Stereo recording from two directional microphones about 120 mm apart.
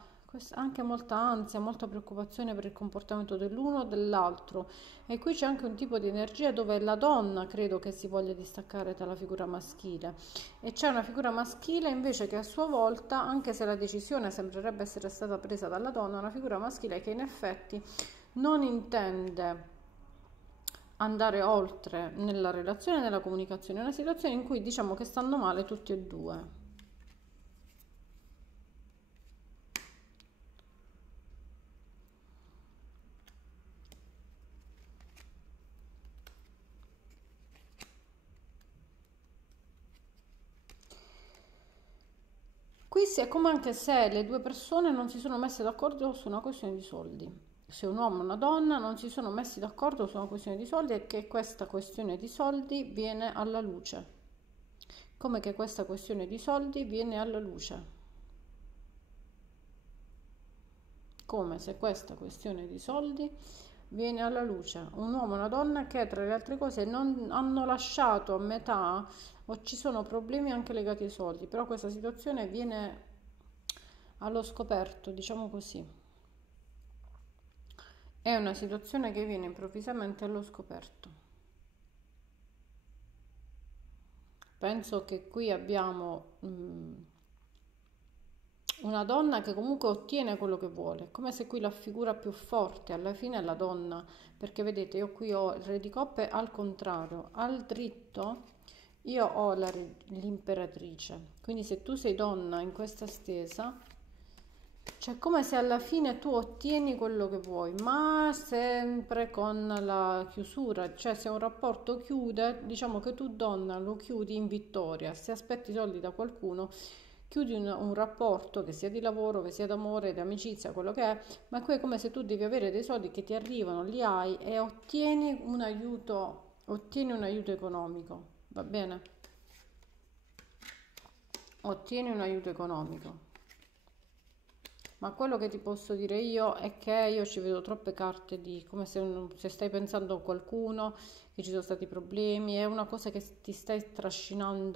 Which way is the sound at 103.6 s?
45° right (ahead or behind).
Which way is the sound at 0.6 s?
35° right (ahead or behind).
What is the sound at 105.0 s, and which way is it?
A woman's voice, 35° right (ahead or behind).